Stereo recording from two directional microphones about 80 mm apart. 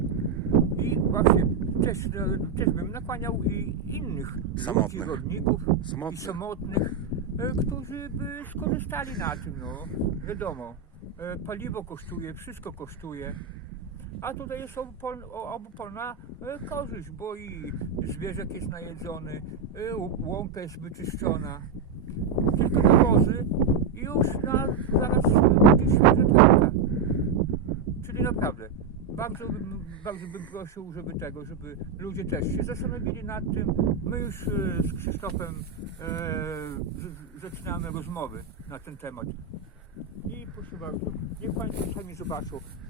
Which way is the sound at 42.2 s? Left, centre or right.
Left.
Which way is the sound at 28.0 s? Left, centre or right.
Left.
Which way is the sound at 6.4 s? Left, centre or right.
Left.